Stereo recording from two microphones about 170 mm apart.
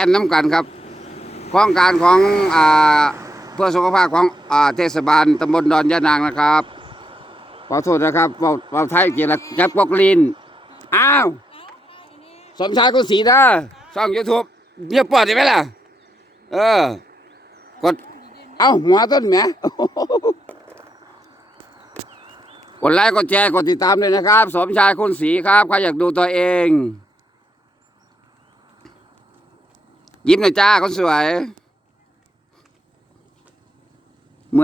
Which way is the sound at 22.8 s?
5° left (ahead or behind).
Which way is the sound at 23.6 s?
25° left (ahead or behind).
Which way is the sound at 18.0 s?
50° right (ahead or behind).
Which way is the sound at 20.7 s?
20° right (ahead or behind).